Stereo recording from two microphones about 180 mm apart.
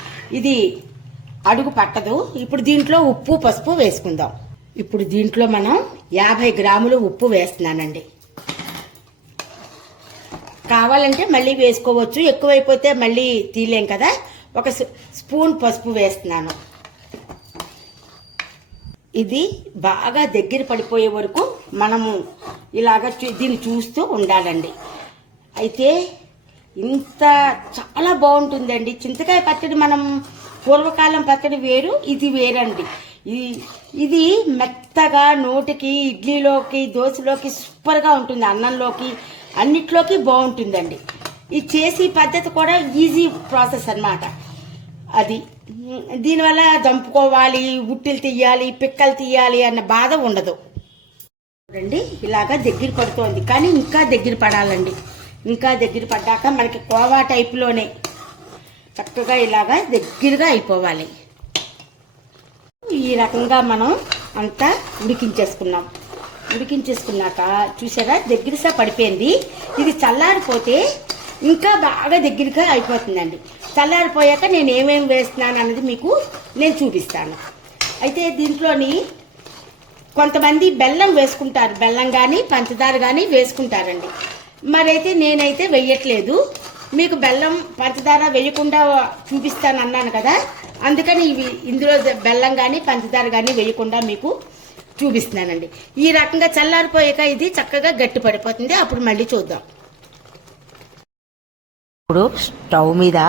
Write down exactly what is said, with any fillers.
ఇది అడుగు పట్టదు. ఇప్పుడు దీంట్లో ఉప్పు పసుపు వేసుకుందాం. ఇప్పుడు దీంట్లో మనం యాభై గ్రాములు ఉప్పు వేస్తున్నానండి. కావాలంటే మళ్ళీ వేసుకోవచ్చు, ఎక్కువైపోతే మళ్ళీ తీలేం కదా. ఒక స్పూన్ పసుపు వేస్తున్నాను. ఇది బాగా దగ్గర పడిపోయే వరకు మనము ఇలాగ దీన్ని చూస్తూ ఉండాలండి. అయితే ఇంత చాలా బాగుంటుందండి చింతకాయ పచ్చడి. మనం పూర్వకాలం పచ్చడి వేరు, ఇది వేరండి. ఇది మెత్తగా నోటికి, ఇడ్లీలోకి, దోశలోకి సూపర్గా ఉంటుంది, అన్నంలోకి అన్నిట్లోకి బాగుంటుందండి. ఇది చేసి పద్ధతి కూడా ఈజీ ప్రాసెస్ అన్నమాట. అది దీనివల్ల దంపుకోవాలి, ఉట్టిలు తీయాలి, పిక్కలు తీయాలి అన్న బాధ ఉండదు. చూడండి ఇలాగా దగ్గర పడుతోంది, కానీ ఇంకా దగ్గర పడాలండి. ఇంకా దగ్గర పడ్డాక మనకి కోవా టైప్లోనే చక్కగా ఇలాగా దగ్గరగా అయిపోవాలి. ఈ రకంగా మనం అంతా ఉడికించేసుకున్నాం. ఉడికించేసుకున్నాక చూసారా దగ్గరగా పడిపోయింది. ఇది చల్లారిపోతే ఇంకా బాగా దగ్గరగా అయిపోతుందండి. చల్లారిపోయాక నేను ఏమేమి వేస్తున్నాను అన్నది మీకు నేను చూపిస్తాను. అయితే దీంట్లోని కొంతమంది బెల్లం వేసుకుంటారు, బెల్లం కానీ పంచదార కానీ వేసుకుంటారండి. మరైతే నేనైతే వెయ్యట్లేదు. మీకు బెల్లం పంచదార వేయకుండా చూపిస్తాను అన్నాను కదా, అందుకని ఇవి ఇందులో బెల్లం కానీ పంచదార కానీ వేయకుండా మీకు చూపిస్తున్నానండి. ఈ రకంగా చల్లారిపోయాక ఇది చక్కగా గట్టి పడిపోతుంది. అప్పుడు మళ్ళీ చూద్దాం. ఇప్పుడు స్టవ్ మీద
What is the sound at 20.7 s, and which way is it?
A woman's voice, 35° right (ahead or behind).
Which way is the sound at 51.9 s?
40° right (ahead or behind).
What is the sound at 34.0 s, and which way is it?
A woman's voice, 30° right (ahead or behind).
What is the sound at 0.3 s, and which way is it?
Speech, 40° right (ahead or behind).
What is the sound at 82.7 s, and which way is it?
A woman's voice, 55° right (ahead or behind).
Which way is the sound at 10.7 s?
50° right (ahead or behind).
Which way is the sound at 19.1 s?
40° right (ahead or behind).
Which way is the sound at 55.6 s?
45° right (ahead or behind).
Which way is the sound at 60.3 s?
55° right (ahead or behind).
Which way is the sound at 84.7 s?
45° right (ahead or behind).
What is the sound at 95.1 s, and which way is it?
A woman's voice, 60° right (ahead or behind).